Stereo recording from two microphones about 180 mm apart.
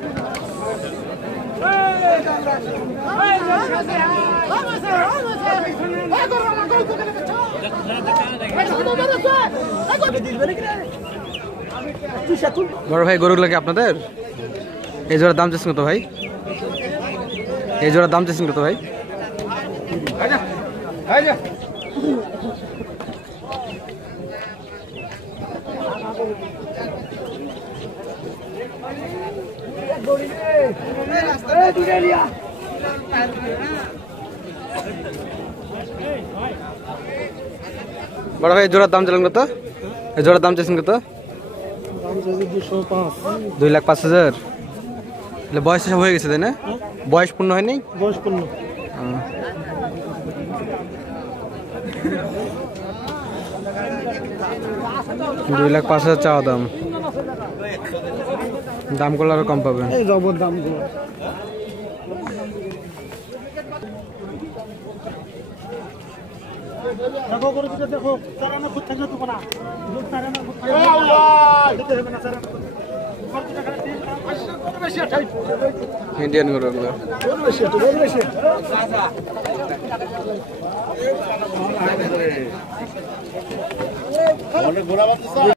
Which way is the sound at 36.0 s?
40° right (ahead or behind).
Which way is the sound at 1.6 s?
20° right (ahead or behind).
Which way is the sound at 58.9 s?
5° right (ahead or behind).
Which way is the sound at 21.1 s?
20° left (ahead or behind).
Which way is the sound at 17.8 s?
Centre (ahead or behind).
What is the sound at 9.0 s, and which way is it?
Speech, 30° right (ahead or behind).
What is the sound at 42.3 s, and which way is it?
Speech, 40° right (ahead or behind).